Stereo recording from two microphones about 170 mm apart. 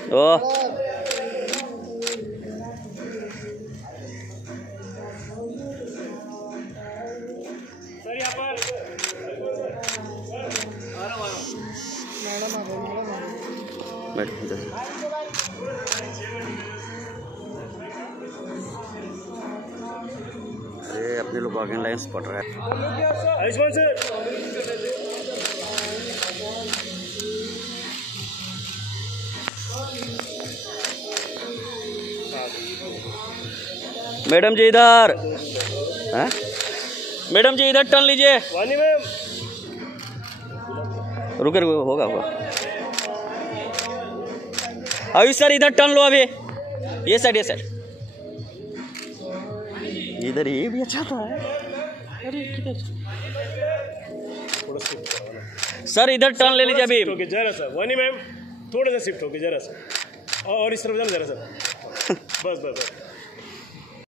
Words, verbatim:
Oh. Sir यहाँ पर अरे अपने लोग ऑर्गन लाइन्स पढ़ रहा है। मैडम जी इधर, हाँ मैडम जी इधर टर्न लीजिए। रुके रुके होगा होगा अभी सर इधर टर्न लो। अभी ये साइड ये साइड इधर ये भी अच्छा था। अरे किधर सर इधर टर्न ले लीजिए अभी जरा सा। वानी मैम थोड़ा सा शिफ्ट होके जरा सा और इस तरफ जाना जरा सा। बस बस बस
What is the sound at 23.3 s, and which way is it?
A man's voice, 70° left (ahead or behind).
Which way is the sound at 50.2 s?
35° left (ahead or behind).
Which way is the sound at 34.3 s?
15° left (ahead or behind).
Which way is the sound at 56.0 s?
10° left (ahead or behind).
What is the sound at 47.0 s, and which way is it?
A man's voice, 15° left (ahead or behind).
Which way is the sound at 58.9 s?
65° left (ahead or behind).